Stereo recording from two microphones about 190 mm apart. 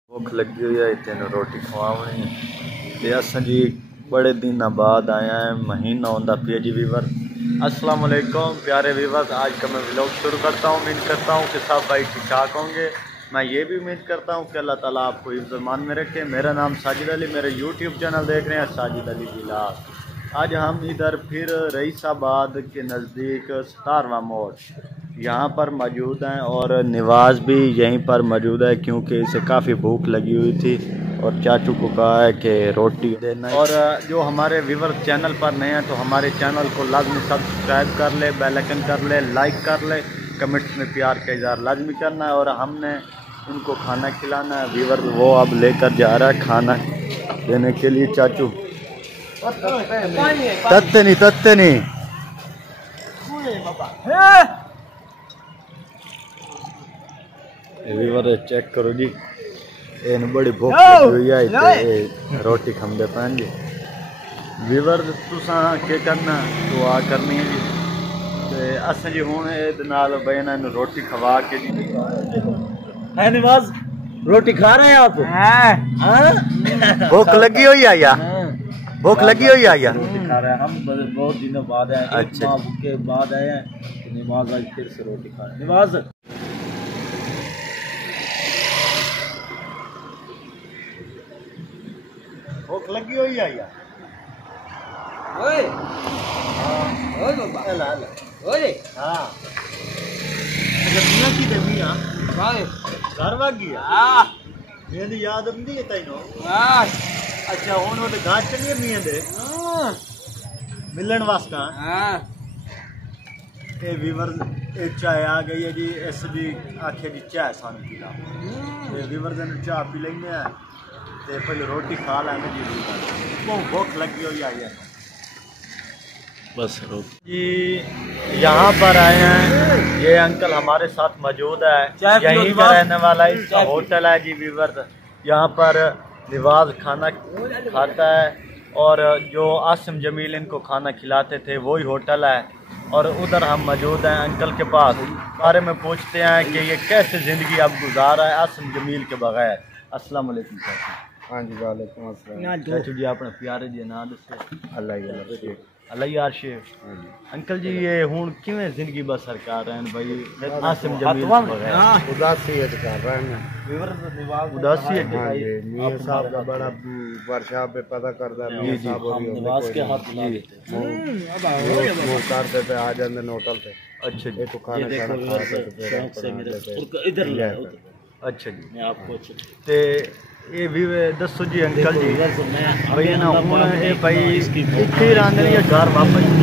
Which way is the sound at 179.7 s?
Centre (ahead or behind).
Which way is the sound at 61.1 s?
15° right (ahead or behind).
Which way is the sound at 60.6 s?
5° left (ahead or behind).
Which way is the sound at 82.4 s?
65° left (ahead or behind).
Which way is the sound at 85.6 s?
60° left (ahead or behind).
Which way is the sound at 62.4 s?
15° right (ahead or behind).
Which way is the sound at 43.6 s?
10° left (ahead or behind).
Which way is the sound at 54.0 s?
10° left (ahead or behind).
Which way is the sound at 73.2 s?
45° left (ahead or behind).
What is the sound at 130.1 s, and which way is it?
Speech, centre (ahead or behind).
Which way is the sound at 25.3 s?
Centre (ahead or behind).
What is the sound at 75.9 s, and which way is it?
Speech, 55° left (ahead or behind).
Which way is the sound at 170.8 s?
45° right (ahead or behind).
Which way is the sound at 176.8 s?
45° right (ahead or behind).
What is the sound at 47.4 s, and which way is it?
Speech, 15° right (ahead or behind).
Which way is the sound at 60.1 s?
15° right (ahead or behind).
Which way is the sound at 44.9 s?
Centre (ahead or behind).